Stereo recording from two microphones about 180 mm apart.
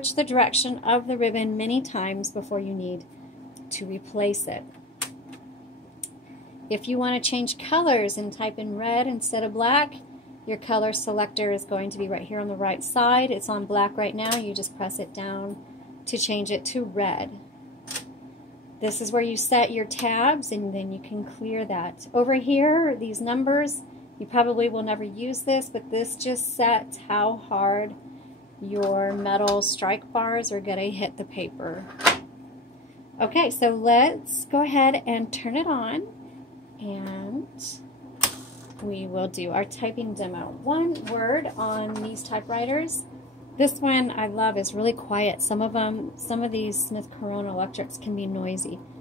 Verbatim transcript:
Switch the direction of the ribbon many times before you need to replace it. If you want to change colors and type in red instead of black, your color selector is going to be right here on the right side. It's on black right now. You just press it down to change it to red. This is where you set your tabs, and then you can clear that. Over here, these numbers, you probably will never use this, but this just sets how hard your metal strike bars are going to hit the paper. Okay, so let's go ahead and turn it on, and we will do our typing demo. One word on these typewriters. This one I love is really quiet. Some of them, some of these Smith Corona electrics can be noisy.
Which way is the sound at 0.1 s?
35° left (ahead or behind).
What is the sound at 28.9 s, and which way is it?
A woman's voice, 30° left (ahead or behind).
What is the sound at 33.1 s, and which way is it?
A woman's voice, 45° left (ahead or behind).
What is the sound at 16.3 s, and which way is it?
A woman's voice, 40° left (ahead or behind).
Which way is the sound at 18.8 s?
40° left (ahead or behind).